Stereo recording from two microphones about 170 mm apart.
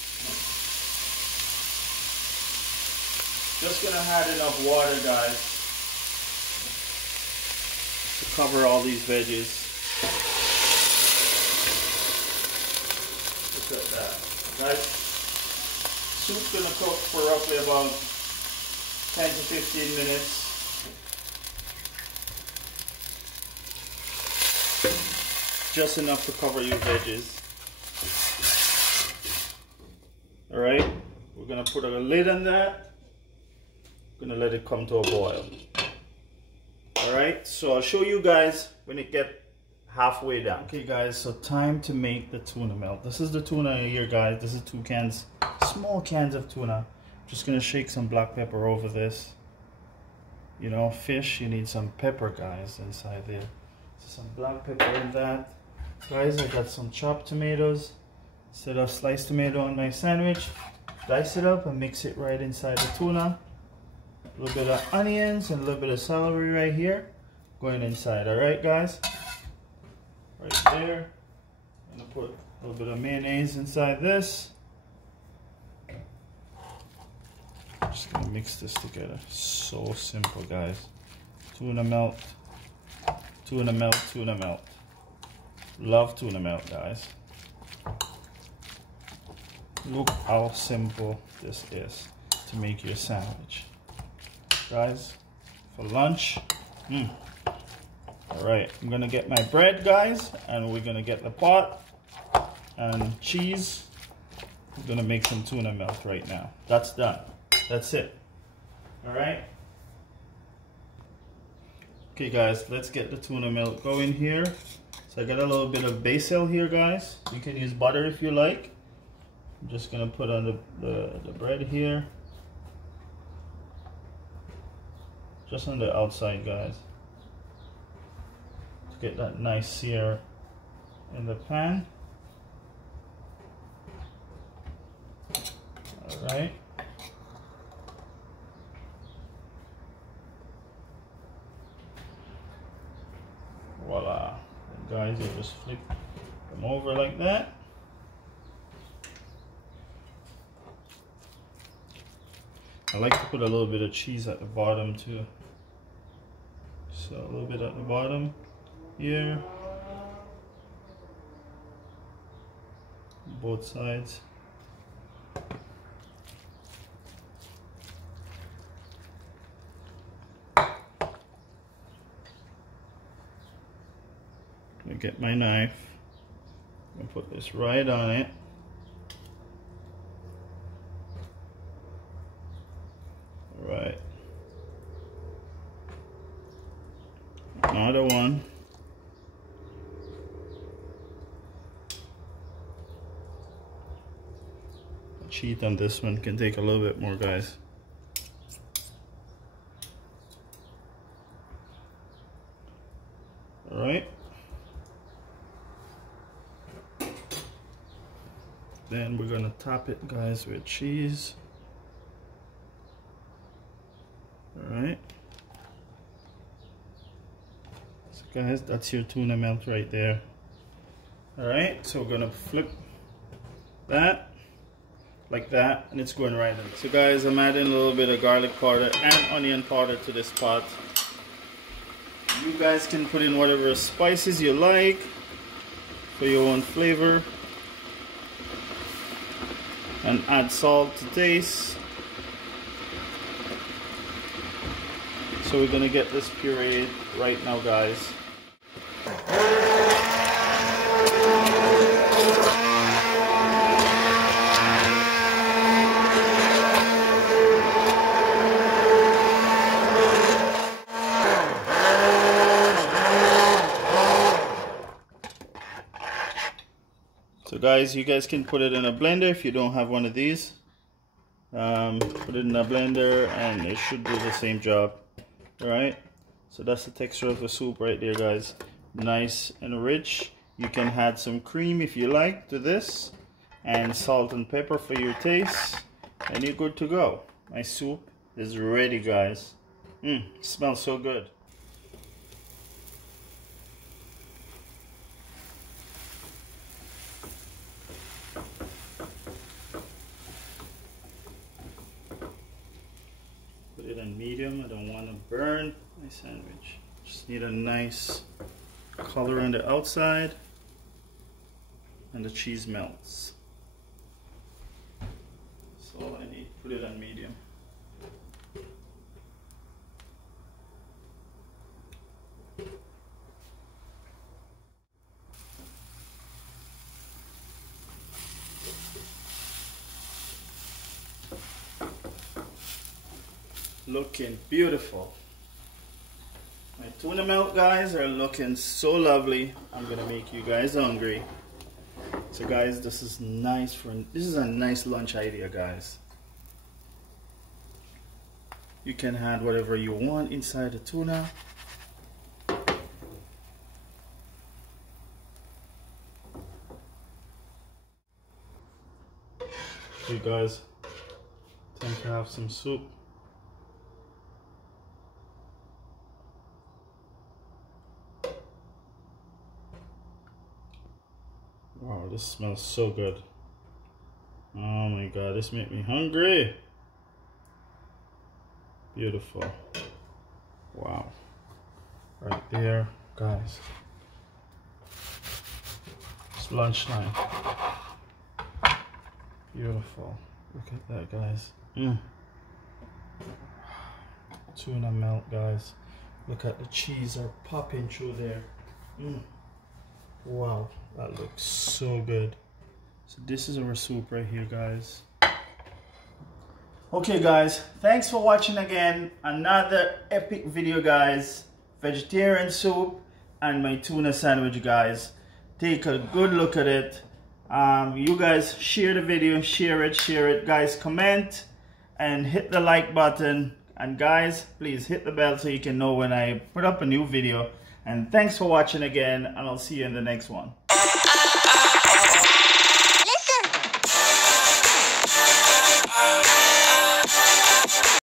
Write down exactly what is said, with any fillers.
Just gonna add enough water, guys, to cover all these veggies. Look at that, guys. Soup's gonna cook for roughly about ten to fifteen minutes. Just enough to cover your veggies. All right, we're gonna put a lid on that. Gonna let it come to a boil. All right, so I'll show you guys when it get halfway down. Okay guys, so time to make the tuna melt. This is the tuna here, guys. This is two cans, small cans of tuna. Just gonna shake some black pepper over this. You know, fish, you need some pepper, guys, inside there. So some black pepper in that. Guys, I got some chopped tomatoes. Instead of sliced tomato on my sandwich, dice it up and mix it right inside the tuna. A little bit of onions and a little bit of celery right here going inside. All right, guys, right there. I'm gonna put a little bit of mayonnaise inside this. Just gonna mix this together. So simple, guys. Tuna melt, tuna melt, tuna melt. Love tuna melt, guys. Look how simple this is to make your sandwich, guys, for lunch. Mm. All right, I'm gonna get my bread, guys, and we're gonna get the pot and cheese. We're gonna make some tuna melt right now. That's done. That's it. All right. Okay, guys, let's get the tuna melt going here. So I got a little bit of basil here, guys. You can use butter if you like. I'm just gonna put on the, the, the bread here. Just on the outside, guys. To get that nice sear in the pan. All right. Voila. And guys, you just flip them over like that. I like to put a little bit of cheese at the bottom too. So a little bit at the bottom here. Both sides. I get my knife and put this right on it. Right. Another one. I'll cheat on this one, can take a little bit more, guys. All right. Then we're gonna top it, guys, with cheese. Alright, so guys, that's your tuna melt right there. Alright, so we're gonna flip that. like that, and it's going right in. So guys, I'm adding a little bit of garlic powder and onion powder to this pot. You guys can put in whatever spices you like for your own flavor, and add salt to taste. So we're gonna get this pureed right now, guys. So guys, you guys can put it in a blender if you don't have one of these. Um, put it in a blender and it should do the same job. Alright, so that's the texture of the soup right there, guys. Nice and rich. You can add some cream if you like to this, and salt and pepper for your taste, and you're good to go. My soup is ready, guys. Mmm, smells so good. Put it on medium. I don't want to burn my sandwich. Just need a nice color on the outside and the cheese melts. That's all I need. Put it on medium. Looking beautiful. My tuna melt, guys, are looking so lovely. I'm gonna make you guys hungry. So guys, this is nice for this is a nice lunch idea, guys. You can add whatever you want inside the tuna. Hey guys, time to have some soup. Wow, this smells so good. Oh my god, this makes me hungry. Beautiful. Wow. Right there, guys. It's lunchtime. Beautiful. Look at that, guys. Mm. Tuna melt, guys. Look at the cheese are popping through there. Mm. Wow, that looks so good. So this is our soup right here, guys. Okay guys, thanks for watching again. Another epic video, guys. Vegetarian soup and my tuna sandwich, guys. Take a good look at it. Um, you guys share the video, share it, share it. Guys, comment and hit the like button. And guys, please hit the bell so you can know when I put up a new video. And thanks for watching again, and I'll see you in the next one.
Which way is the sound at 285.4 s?
10° left (ahead or behind).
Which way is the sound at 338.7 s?
65° right (ahead or behind).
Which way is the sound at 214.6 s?
75° right (ahead or behind).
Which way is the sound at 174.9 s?
60° right (ahead or behind).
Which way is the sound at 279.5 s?
40° right (ahead or behind).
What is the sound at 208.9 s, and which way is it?
Speech, 65° right (ahead or behind).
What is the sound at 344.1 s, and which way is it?
Speech, 65° right (ahead or behind).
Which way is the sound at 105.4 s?
35° right (ahead or behind).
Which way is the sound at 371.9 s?
35° right (ahead or behind).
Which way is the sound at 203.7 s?
45° right (ahead or behind).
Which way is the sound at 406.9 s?
Centre (ahead or behind).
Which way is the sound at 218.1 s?
55° right (ahead or behind).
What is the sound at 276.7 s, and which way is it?
Speech, 40° right (ahead or behind).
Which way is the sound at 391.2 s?
35° right (ahead or behind).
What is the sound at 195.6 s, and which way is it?
Speech, 50° right (ahead or behind).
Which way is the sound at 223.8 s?
55° right (ahead or behind).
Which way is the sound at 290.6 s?
45° right (ahead or behind).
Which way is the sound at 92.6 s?
35° right (ahead or behind).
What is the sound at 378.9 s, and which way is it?
Speech, 40° right (ahead or behind).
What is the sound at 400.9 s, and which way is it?
Speech, 55° right (ahead or behind).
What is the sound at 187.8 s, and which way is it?
Cutlery, 65° right (ahead or behind).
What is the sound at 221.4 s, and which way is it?
Speech, 90° right.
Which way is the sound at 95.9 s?
35° right (ahead or behind).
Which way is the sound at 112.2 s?
45° right (ahead or behind).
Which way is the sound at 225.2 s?
65° right (ahead or behind).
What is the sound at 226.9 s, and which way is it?
Speech, 60° right (ahead or behind).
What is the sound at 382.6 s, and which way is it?
Speech, 20° right (ahead or behind).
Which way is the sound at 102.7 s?
35° right (ahead or behind).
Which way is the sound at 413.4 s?
10° left (ahead or behind).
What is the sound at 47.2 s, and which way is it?
Speech, 50° right (ahead or behind).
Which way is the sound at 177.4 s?
35° right (ahead or behind).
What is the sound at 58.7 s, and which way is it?
Speech, 40° right (ahead or behind).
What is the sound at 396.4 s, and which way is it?
Speech, 65° right (ahead or behind).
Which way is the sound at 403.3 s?
70° right (ahead or behind).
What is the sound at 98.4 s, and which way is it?
Cutlery, 35° right (ahead or behind).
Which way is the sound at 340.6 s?
60° right (ahead or behind).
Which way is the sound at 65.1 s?
30° right (ahead or behind).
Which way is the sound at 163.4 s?
40° right (ahead or behind).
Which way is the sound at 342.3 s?
55° right (ahead or behind).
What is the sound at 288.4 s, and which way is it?
Speech, 45° right (ahead or behind).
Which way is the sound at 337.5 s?
90° right.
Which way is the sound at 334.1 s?
60° right (ahead or behind).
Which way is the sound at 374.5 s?
35° right (ahead or behind).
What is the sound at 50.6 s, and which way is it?
Speech, 50° right (ahead or behind).